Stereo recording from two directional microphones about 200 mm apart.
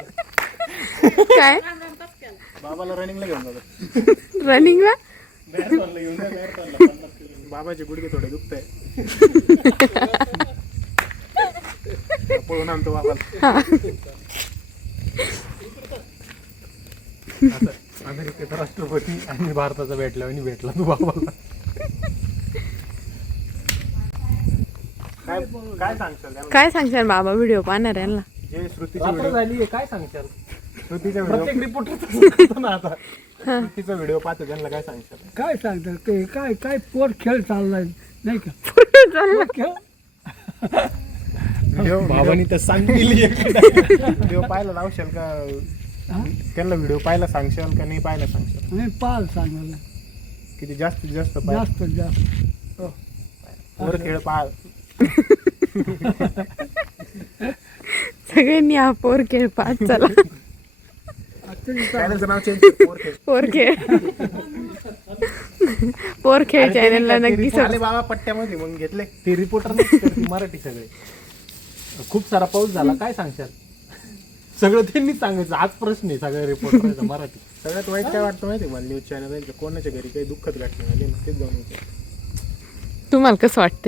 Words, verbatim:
काय बाबाला रनिंगला घेऊन जातो. रनिंगला बाबाचे गुडघे थोडे दुखत आहे. पळून आणतो बाबाला. अमेरिकेचा राष्ट्रपती आणि भारताचा भेटला आणि भेटला तू बाबाला. काय काय सांगशाल काय सांगशाल बाबा व्हिडिओ पाहणार यांना जे श्रुतीची व्हिडिओ झाली काय सांगशाल. श्रुतीचा प्रत्येक रिपोर्टर ना आता श्रुतीचा व्हिडिओ पाहतो त्यांना काय सांगशाल. काय सांगतात ते काय काय पोर खेळ चाललाय नाही का. व्हिडिओ बाबांनी तर सांगितली. व्हिडिओ पाहायला लावशाल का त्यांना. व्हिडिओ पाहायला सांगशाल का नाही पाहायला सांगशाल. नाही पाहायला सांगायला किती जास्तीत जास्त जास्त जास्त पोर खेळ पाहाल. सगळ्यांनी हा पोर खेळ पाहत चला. पोर खेळ पोर खेळ चॅनलला नक्की बाबा पट्ट्यामध्ये मग घेतले ते रिपोर्टर मराठी सगळे. खूप सारा पाऊस झाला काय सांगशाल. सगळं त्यांनी सांगायचं. आज प्रश्न आहे सगळ्या रिपोर्टरचा मराठी. सगळ्यात वाईट काय वाटतं माहिती मला न्यूज चॅनल कोणाच्या घरी काही दुःखद घटना झाली तेच जाऊन तुम्हाला कसं वाटतं.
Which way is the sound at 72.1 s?
10° right (ahead or behind).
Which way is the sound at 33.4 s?
15° left (ahead or behind).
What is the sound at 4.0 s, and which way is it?
Speech, 10° left (ahead or behind).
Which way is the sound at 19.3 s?
5° right (ahead or behind).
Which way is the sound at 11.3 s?
20° left (ahead or behind).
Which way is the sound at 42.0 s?
45° right (ahead or behind).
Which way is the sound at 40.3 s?
10° right (ahead or behind).